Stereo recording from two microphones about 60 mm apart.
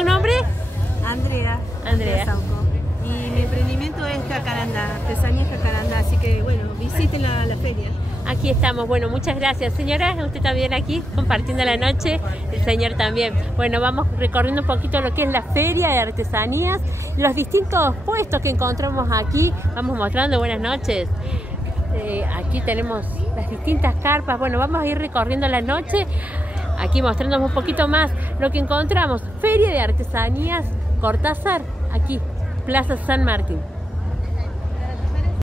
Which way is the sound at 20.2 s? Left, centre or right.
Centre.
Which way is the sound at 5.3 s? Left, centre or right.
Left.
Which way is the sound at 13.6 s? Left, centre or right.
Right.